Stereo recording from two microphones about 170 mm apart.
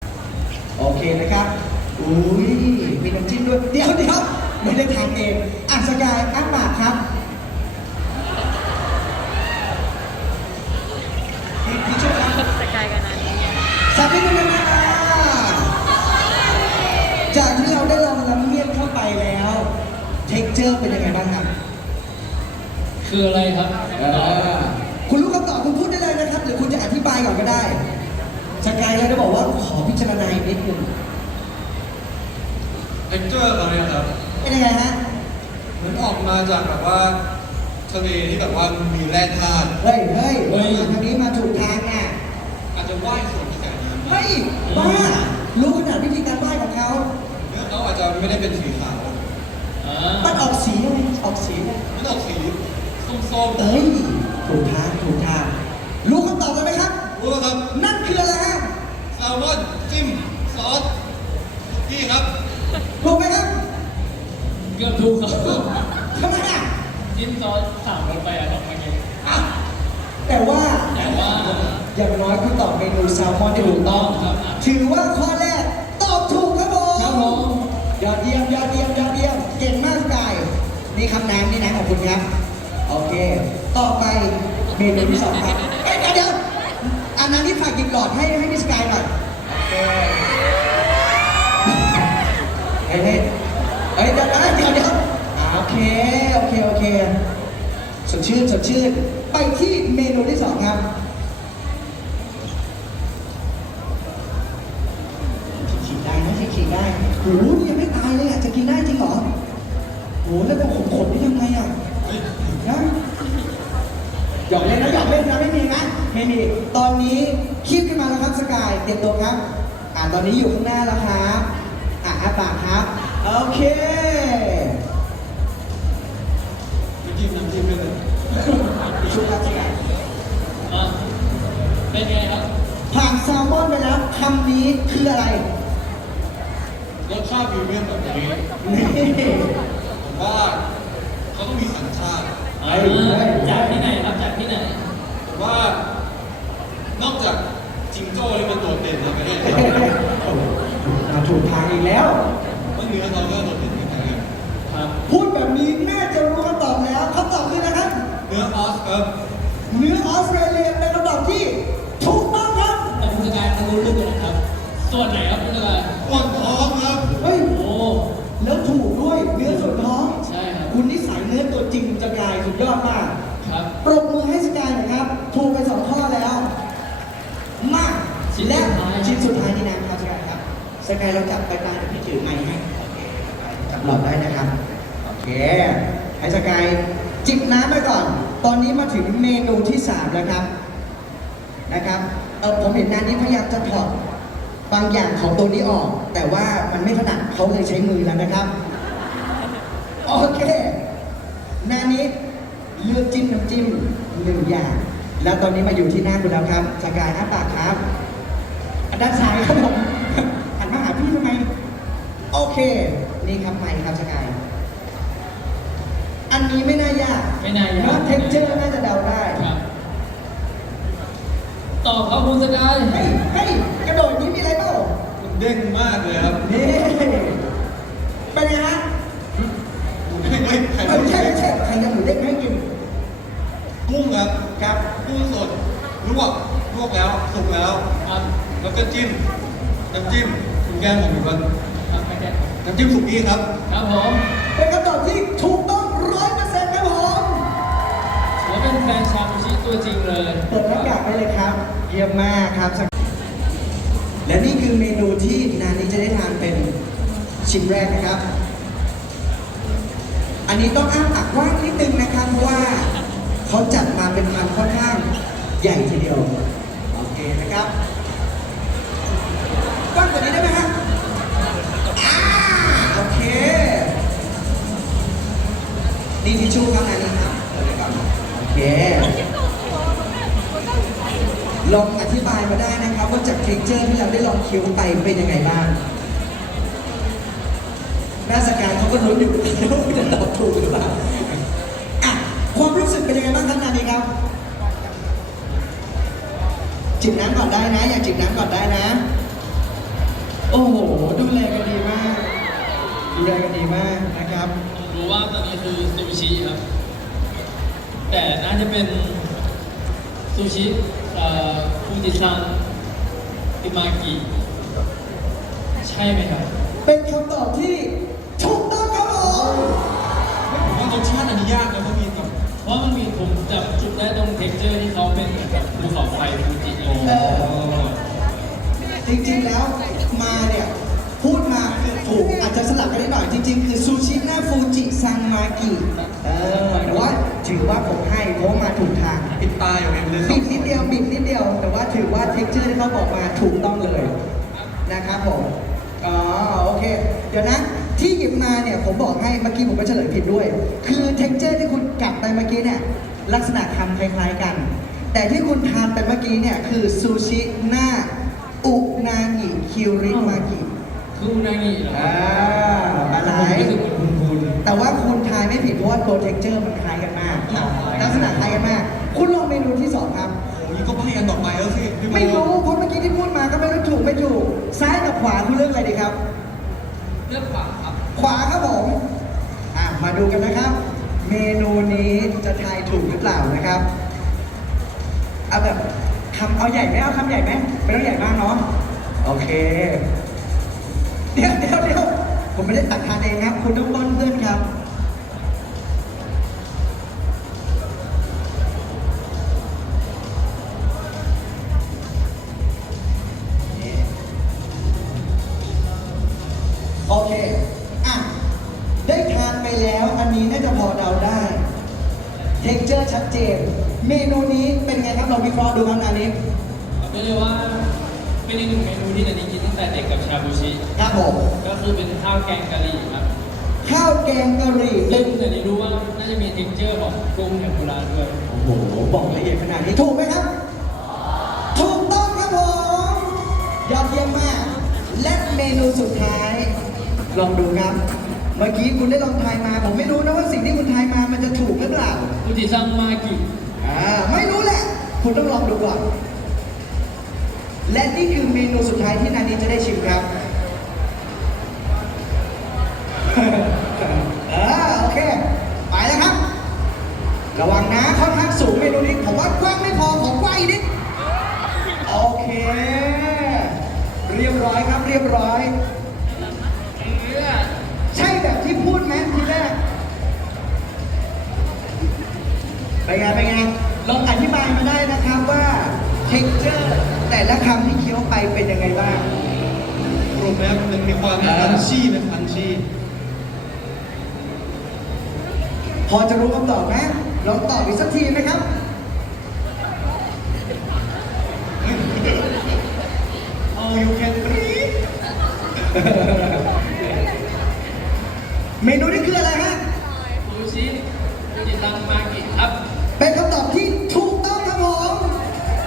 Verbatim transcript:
โอเคนะครับอุ้ยมีน้ำจิ้มด้วยเดี๋ยวเดี๋ยวไม่ได้ทานเองอ่ะสกายอ้าปากครับพี่ช่วยครับสกายกันนะสับนิดนึงนะจากที่เราได้ลองน้ำเมี่ยงเข้าไปแล้วเท็กเจอร์เป็นยังไงบ้างครับคืออะไรครับคุณรู้คำตอบคุณพูดได้เลยนะครับหรือคุณจะอธิบายก่อนก็ได้สกายเลยได้บอกว่าขอพิจารณาอีกนิดนึงเท็กเจอร์อะไรครับเป็นยังไงฮะเหมือนออกมาจากแบบว่าทะเลที่แบบว่ามีแร่ธาตุเฮ้ยเฮ้ยมาทางนี้มาถูกทางอ่ะอาจจะว่ายสวนกระแสน้ำเฮ้ยบ้ารู้ขนาดวิธีการว่ายของเขาเนื้อเขาอาจจะไม่ได้เป็นสีขาวมันออกสีอะไรออกสีมันออกสีส้มๆเอ้ยถูกทางถูกทางรู้คำตอบกันไหมครับรู้ครับนั่นคืออะไรฮะแซลมอนจิ้มซอสนี่ครับถูกไหมครับเกือบถูกครับทำไมอ่ะจิ้มซอสสามรสไปอ่ะครับเมื่อกี้แต่ว่าแต่ว่าอย่างน้อยคุณตอบเมนูแซลมอนได้ถูกต้องครับถือว่าข้อแรกตอบถูกครับผมครับผมยอดเยี่ยมยอดเยี่ยมยอดเยี่ยมเก่งมากกายนี่คำน้ำนี่นะขอบคุณครับโอเคต่อไปเมนูที่สองครับเอ๊ะเดี๋ยวอันนั้นที่ฝากหยิบหลอดให้ให้พี่สกายหน่อยเฮ้ยเฮ้ยเฮ้ยเดี๋ยวเดี๋ยวเดี๋ยวโอเคโอเคโอเคสดชื่นสดชื่นไปที่เมนูที่สองครับฉีกได้นะฉีกได้โอ้โหนี่ยังไม่ตายเลยอ่ะจะกินได้จริงเหรอโอ้แล้วขมขมนี่ยังไงอ่ะนะหยอกเล่นนะหยอกเล่นนะไม่มีนะไม่มีตอนนี้คิดขึ้นมาแล้วครับสกายเตรียมตัวครับอ่าตอนนี้อยู่ข้างหน้าแล้วครับอ่าอ้าปากครับโอเคน้ำจิ้มน้ำจิ้มเลยชุดครับสกายเป็นไงครับผ่านแซลมอนไปแล้วคำนี้คืออะไรรสชาติพรีเมียมแบบนี้ผมว่าเขาต้องมีสัญชาติจากที่ไหนครับจากที่ไหนผมว่านอกจากจิงโจ้ที่เป็นตัวเด่นในประเทศเราถูกทางอีกแล้วว่าเนื้อเราก็โดดเด่นในครับพูดแบบนี้น่าจะรู้คำตอบแล้วคำตอบคือนะครับเนื้อออสครับเนื้อออสเตรเลียเป็นคำตอบที่ถูกต้องครับแต่คุณสกายรู้ลึกเลยนะครับส่วนไหนครับคุณสกายส่วนท้องครับเฮ้ยโอ้แล้วถูกด้วยเนื้อส่วนท้องใช่ครับคุณนิสัยเนื้อตัวจริงสกายสุดยอดมากครับปรบมือให้สกายหน่อยครับถูกไปสองข้อแล้วมากและชิ้นสุดท้ายนี่นะครับสกายครับสกายเราจับไปตาเดี๋ยวพี่ถือไมค์ให้จับหลอดได้นะครับโอเคให้สกายจิบน้ำไปก่อนตอนนี้มาถึงเมนูที่สามแล้วครับนะครับเออผมเห็นนานนี้พยายามจะถอดบางอย่างของตัวนี้ออกแต่ว่ามันไม่ถนัดเขาเลยใช้มือแล้วนะครับโอเคนานี้เลือกจิ้มน้ำจิ้มหนึ่งอย่างแล้วตอนนี้มาอยู่ที่หน้าคุณแล้วครับสกายอ้าปากครับด้านซ้ายครับผมหันมาหาพี่ทำไมโอเคนี่ครับไมค์ครับสกายอันนี้ไม่น่ายากไม่น่ายากเท็กเจอร์น่าจะเดาได้ตอบครับคุณสกายเฮ้ยเฮ้ยกระโดดนี้มีอะไรเปล่ามันเด้งมากเลยครับนี่เป็นไงฮะไม่ไม่ไม่ใช่ไม่ใช่ใครจะหมูเด้งให้กินกุ้งครับครับกุ้งสดลวกลวกแล้วสุกแล้วครับแล้วก็จิ้มน้ำจิ้มคุณแกงผมอยู่บ้างครับไม่แกงน้ำจิ้มสุกี้ครับครับผมเป็นคำตอบที่ถูกต้องร้อยเปอร์เซ็นต์ครับผมถือเป็นแฟนชาบูชิตัวจริงเลยเปิดหน้ากากได้เลยครับเยี่ยมมากครับและนี่คือเมนูที่นานนี้จะได้ทานเป็นชิ้นแรกนะครับอันนี้ต้องอ้าปากกว้างนิดนึงนะครับเพราะว่าเขาจัดมาเป็นคำค่อนข้างใหญ่ทีเดียว โอเคนะครับกว้างกว่านี้ได้ไหมฮะอ่าโอเคนี่ทิชชู่ครับอันนี้ครับโอเคลองอธิบายมาได้นะครับว่าจากเท็กเจอร์ที่เราได้ลองเคี้ยวไปเป็นยังไงบ้างราชการเขาก็รู้อยู่ว่าจะตอบถูกหรือเปล่าอ่ะความรู้สึกเป็นยังไงบ้างครับนานีครับจิบน้ำก่อนได้นะอย่าจิบน้ำก่อนได้นะโอ้โหดูแลกันดีมากดูแลกันดีมากนะครับรู้ว่าตอนนี้คือซูชิครับแต่น่าจะเป็นซูชิฟูจิซังอิมากิใช่ไหมครับเป็นคำตอบที่ถูกต้องครับผมผมว่ารสชาติอันนี้ยากนะเพราะมีกับเพราะมันมีผมจับจุดได้ตรงเท็กเจอร์ที่เขาเป็นแบบภูเขาไฟฟูจิจริงๆแล้วมาเนี่ยพูดมาถูกอาจจะสลับกันนิดหน่อยจริงๆคือซูชิหน้าฟูจิซังมากิเออแต่ว่าถือว่าผมให้เพราะมาถูกทางปิดตาอยู่เองเลยบิดนิดเดียวบิดนิดเดียวแต่ว่าถือว่าเท็กเจอร์ที่เขาบอกมาถูกต้องเลยนะครับผมอ๋อโอเคเดี๋ยวนะที่หยิบมาเนี่ยผมบอกให้เมื่อกี้ผมก็เฉลยผิดด้วยคือเท็กเจอร์ที่คุณกัดไปเมื่อกี้เนี่ยลักษณะคำคล้ายๆกันแต่ที่คุณทานไปเมื่อกี้เนี่ยคือซูชิหน้าอุนางิคิริมากิคืออุนางิเหรออ่าอะไรแต่ว่าคุณทายไม่ผิดเพราะว่าตัวเท็กเจอร์มันคล้ายกันมากลักษณะคล้ายกันมากคุณลองเมนูที่สองครับโอ้ยก็ให้อันต่อไปแล้วสิไม่รู้เพราะเมื่อกี้ที่พูดมาก็ไม่รู้ถูกไม่ถูกซ้ายกับขวาคุณเลือกอะไรดีครับเลือกขวาครับขวาครับผมอ่ะมาดูกันนะครับเมนูนี้จะทายถูกหรือเปล่านะครับเอาแบบคำเอาใหญ่ไหมเอาคำใหญ่ไหมไม่ต้องใหญ่มากเนาะโอเคเดี๋ยวเดี๋ยวเดี๋ยวผมไม่ได้ตักทานเองครับคุณต้องป้อนเพื่อนครับโอเคอ่ะได้ทานไปแล้วอันนี้น่าจะพอเดาได้เท็กเจอร์ชัดเจนเมนูนี้เป็นไงครับเราวิเคราะห์ดูครับอันนี้ไม่เลยว่าเป็นอีกหนึ่งเมนูที่นันนี้กินตั้งแต่เด็กกับชาบูชิครับผมก็คือเป็นข้าวแกงกะหรี่ครับข้าวแกงกะหรี่ซึ่งนันนี้รู้ว่าน่าจะมีเท็กเจอร์ของกุ้งเทมปุระด้วยโอ้โหบอกละเอียดขนาดนี้ถูกไหมครับถูกต้องครับผมยอดเยี่ยมมากและเมนูสุดท้ายลองดูครับเมื่อกี้คุณได้ลองทายมาผมไม่รู้นะว่าสิ่งที่คุณทายมามันจะถูกหรือเปล่าฟูจิซังมากิอ่าไม่รู้แหละคุณต้องลองดูก่อนและนี่คือเมนูสุดท้ายที่นานีจะได้ชิมครับเออโอเคไปแล้วครับระวังนะค่อนข้างสูงเมนูนี้ผมว่ากว้างไม่พอขอกว้างอีกนิดโอเคเรียบร้อยครับเรียบร้อยใช่แบบที่พูดไหมทีแรกไปไงไปไงลองอธิบายมาได้นะครับว่าเท็กเจอร์แต่ละคำที่เคี้ยวไปเป็นยังไงบ้างกลุ่มแบบมันมีความคันชี่ไหมคันชี่พอจะรู้คำตอบไหมลองตอบอีกสักทีไหมครับOh you can breathe เมนูนี้คืออะไรฮะซูชิฟูจิซังมากิครับเป็นคำตอบที่ถูกต้องครับผม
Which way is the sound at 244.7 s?
40° left (ahead or behind).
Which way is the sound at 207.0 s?
40° left (ahead or behind).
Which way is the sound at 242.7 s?
40° left (ahead or behind).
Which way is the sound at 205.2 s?
40° left (ahead or behind).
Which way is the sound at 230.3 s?
40° left (ahead or behind).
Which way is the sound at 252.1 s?
40° left (ahead or behind).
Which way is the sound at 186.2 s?
40° left (ahead or behind).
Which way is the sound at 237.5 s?
40° left (ahead or behind).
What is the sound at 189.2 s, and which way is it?
A woman's voice, 40° left (ahead or behind).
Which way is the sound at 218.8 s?
40° left (ahead or behind).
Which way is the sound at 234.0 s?
40° left (ahead or behind).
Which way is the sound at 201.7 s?
40° left (ahead or behind).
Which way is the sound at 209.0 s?
40° left (ahead or behind).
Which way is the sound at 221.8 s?
35° left (ahead or behind).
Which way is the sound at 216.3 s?
40° left (ahead or behind).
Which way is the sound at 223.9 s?
40° left (ahead or behind).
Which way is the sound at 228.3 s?
40° left (ahead or behind).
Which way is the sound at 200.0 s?
40° left (ahead or behind).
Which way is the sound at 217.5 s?
40° left (ahead or behind).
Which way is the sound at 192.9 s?
40° left (ahead or behind).